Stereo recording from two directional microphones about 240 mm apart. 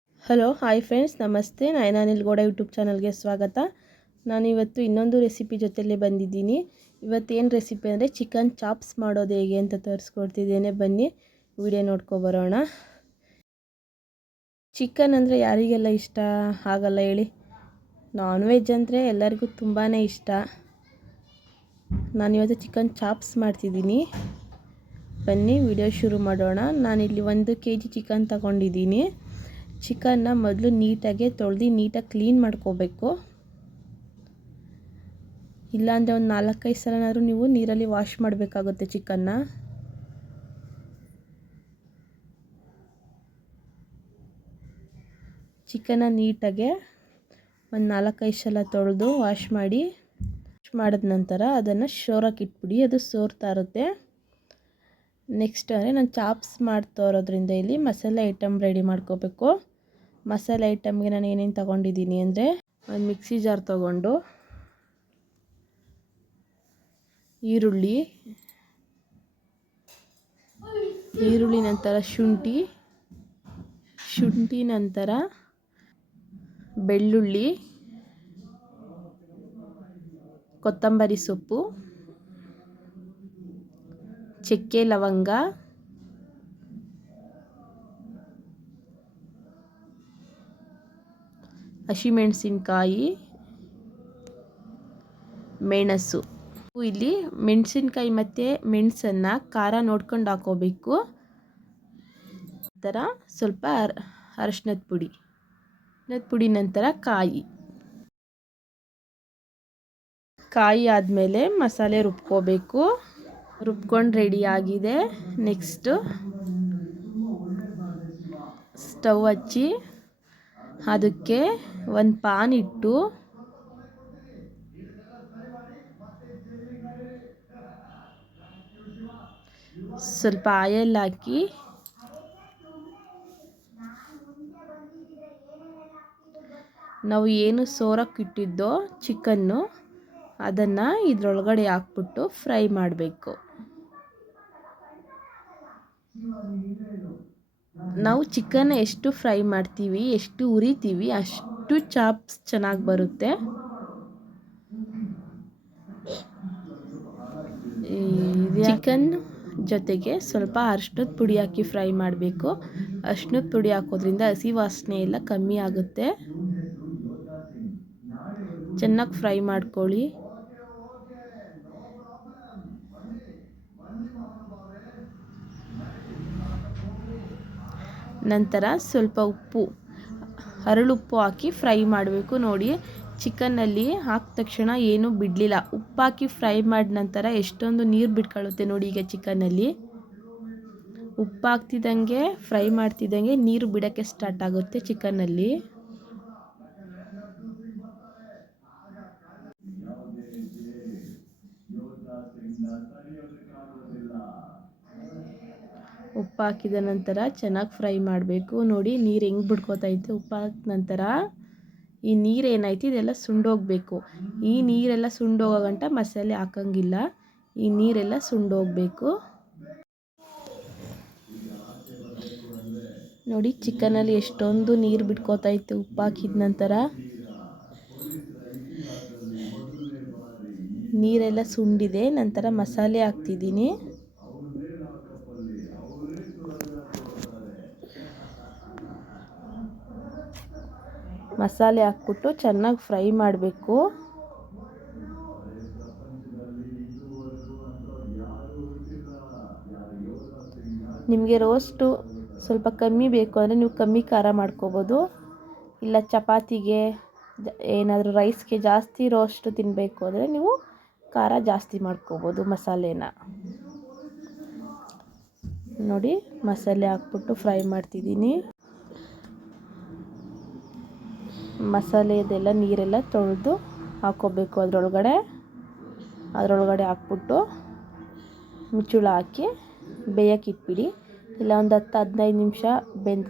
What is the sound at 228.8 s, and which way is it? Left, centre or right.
Music, right.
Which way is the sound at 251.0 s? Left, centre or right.
Centre.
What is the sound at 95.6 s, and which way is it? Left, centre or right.
A woman's voice, centre.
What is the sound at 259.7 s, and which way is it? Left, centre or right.
A woman's voice, centre.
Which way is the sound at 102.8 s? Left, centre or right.
Centre.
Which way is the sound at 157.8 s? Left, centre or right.
Centre.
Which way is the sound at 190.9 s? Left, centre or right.
Centre.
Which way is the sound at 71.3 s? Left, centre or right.
Centre.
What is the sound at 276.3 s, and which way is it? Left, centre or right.
A woman's voice, centre.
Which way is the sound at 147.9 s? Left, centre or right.
Centre.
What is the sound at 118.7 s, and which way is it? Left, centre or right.
Speech, centre.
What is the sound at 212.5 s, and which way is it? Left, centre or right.
A woman's voice, centre.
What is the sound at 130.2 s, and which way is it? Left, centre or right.
Speech, centre.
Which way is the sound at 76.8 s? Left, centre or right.
Centre.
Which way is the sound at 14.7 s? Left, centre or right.
Centre.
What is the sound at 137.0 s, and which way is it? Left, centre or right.
Speech, centre.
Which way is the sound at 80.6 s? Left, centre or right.
Centre.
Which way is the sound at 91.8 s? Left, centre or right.
Centre.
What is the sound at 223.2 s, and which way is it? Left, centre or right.
A woman's voice, centre.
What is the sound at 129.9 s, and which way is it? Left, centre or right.
A woman's voice, centre.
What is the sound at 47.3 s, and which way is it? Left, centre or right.
A woman's voice, centre.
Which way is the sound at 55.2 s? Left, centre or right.
Centre.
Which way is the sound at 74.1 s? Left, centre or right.
Centre.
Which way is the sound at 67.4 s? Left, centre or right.
Centre.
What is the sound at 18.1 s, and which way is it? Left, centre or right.
Speech, centre.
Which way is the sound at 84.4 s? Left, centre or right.
Centre.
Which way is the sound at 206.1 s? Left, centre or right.
Centre.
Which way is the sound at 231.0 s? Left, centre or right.
Centre.